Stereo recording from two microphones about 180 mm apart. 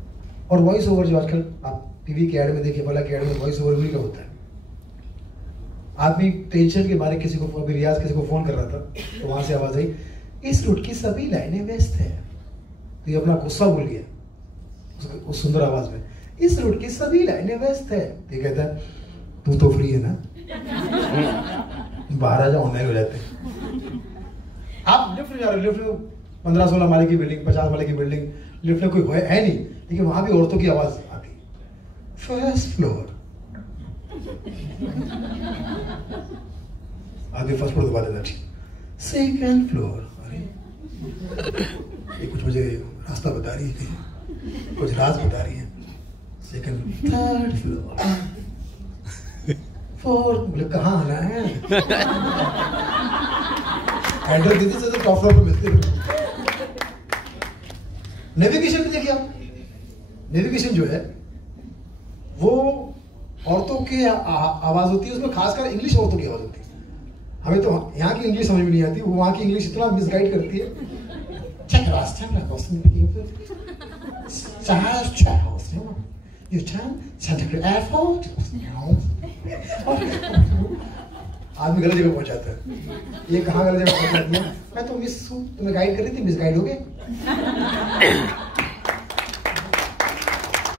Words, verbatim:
और voice over जो आजकल आप टीवी के ऐड में देखिए, भला के ऐड में वॉइस ओवर भी क्या होता है। आदमी टेंशन के बारे किसी को अभी रियाज किसी को फोन कर रहा था तो वहां से आवाज आई, इस रूट की सभी लाइनें व्यस्त है। तो ये अपना गुस्सा भूल गया उस सुंदर आवाज में, इस रूट की सभी लाइनें व्यस्त है। तो ये कहता है तू तो फ्री है ना, बाहर आ जाओ, ऑनलाइन हो जाते हैं। आप लिफ्ट में जा रहे हो, लिफ्ट में पंद्रह सोलह माले की बिल्डिंग, पचास माले की बिल्डिंग, लिफ्ट में कोई है नहीं, लेकिन वहां भी औरतों की आवाज आती, फर्स्ट फ्लोर। आदमी फर्स्ट फ्लोर दबा देता, सेकंड फ्लोर। अरे ये कुछ मुझे रास्ता बता रही थी, कुछ राज बता रही है। Second, third floor, fourth. बोले कहाँ आना है? एड्रेस दीदी से तो टॉप फ्लोर पे मिलते। नेविगेशन भी देखिए आप, नेविगेशन जो है वो औरतों की आवाज होती है, उसमें खासकर इंग्लिश औरतों की आवाज होती है। हमें तो यहाँ की इंग्लिश समझ में नहीं आती, वो वहाँ की इंग्लिश इतना मिसगाइड करती है। check रास्ता में costing charge charge you turn Santa Cruz Airport। आदमी गलत जगह पहुंचाता है। ये कहाँ गलत जगह पहुंचाती है? मैं तो मिस हूँ, तुम्हें गाइड कर रही थी, मिस गाइड हो गए।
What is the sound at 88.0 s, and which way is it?
Speech, 10° left (ahead or behind).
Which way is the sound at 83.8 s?
60° right (ahead or behind).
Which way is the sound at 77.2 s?
55° left (ahead or behind).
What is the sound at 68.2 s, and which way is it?
Speech, 55° left (ahead or behind).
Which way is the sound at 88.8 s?
40° right (ahead or behind).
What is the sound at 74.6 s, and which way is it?
Speech, 55° left (ahead or behind).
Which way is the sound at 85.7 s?
60° left (ahead or behind).